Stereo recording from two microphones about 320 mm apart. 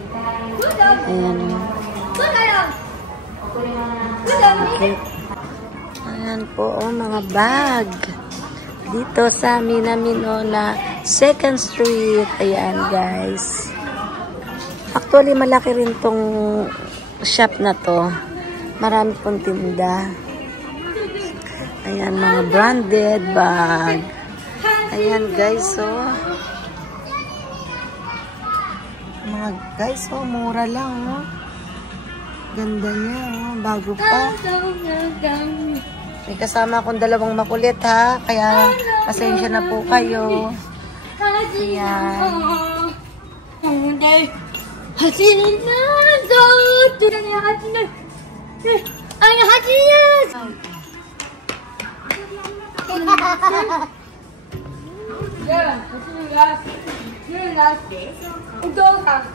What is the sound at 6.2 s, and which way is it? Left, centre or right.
A woman's voice, centre.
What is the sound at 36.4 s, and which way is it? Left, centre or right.
Speech, centre.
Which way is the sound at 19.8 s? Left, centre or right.
Centre.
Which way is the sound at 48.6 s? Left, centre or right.
Right.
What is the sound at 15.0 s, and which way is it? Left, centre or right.
A woman's voice, centre.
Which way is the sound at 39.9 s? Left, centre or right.
Centre.